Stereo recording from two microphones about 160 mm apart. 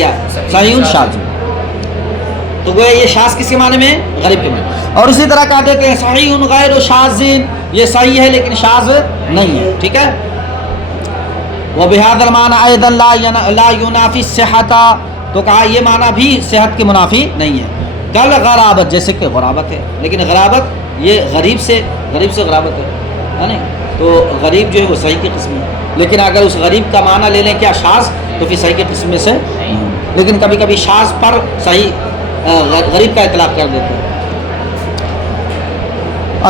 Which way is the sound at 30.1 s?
25° left (ahead or behind).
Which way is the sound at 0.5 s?
35° left (ahead or behind).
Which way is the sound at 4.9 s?
15° left (ahead or behind).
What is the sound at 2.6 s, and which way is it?
A man's voice, 40° left (ahead or behind).